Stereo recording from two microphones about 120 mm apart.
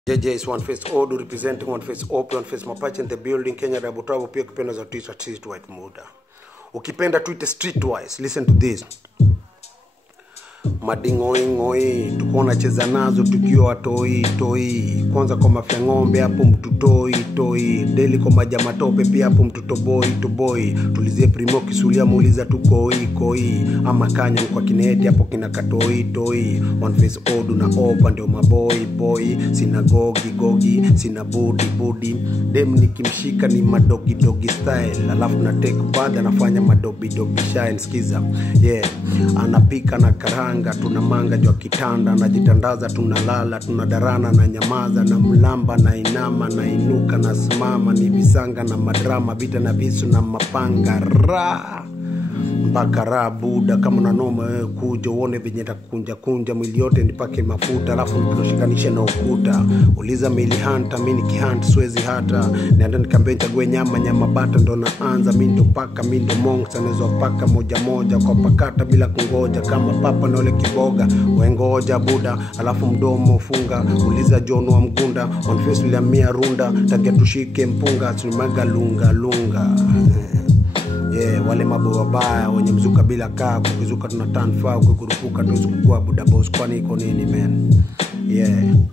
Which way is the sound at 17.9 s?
5° right (ahead or behind).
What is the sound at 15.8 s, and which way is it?
Speech, 15° right (ahead or behind).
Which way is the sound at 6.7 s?
10° right (ahead or behind).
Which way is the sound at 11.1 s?
15° right (ahead or behind).